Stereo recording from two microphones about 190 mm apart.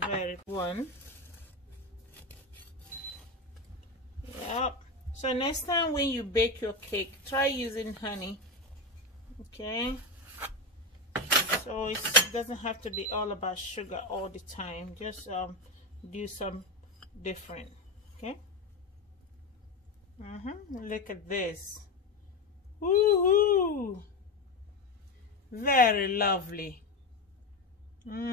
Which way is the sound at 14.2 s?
35° left (ahead or behind).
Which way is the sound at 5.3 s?
20° left (ahead or behind).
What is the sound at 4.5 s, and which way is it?
Speech, 40° left (ahead or behind).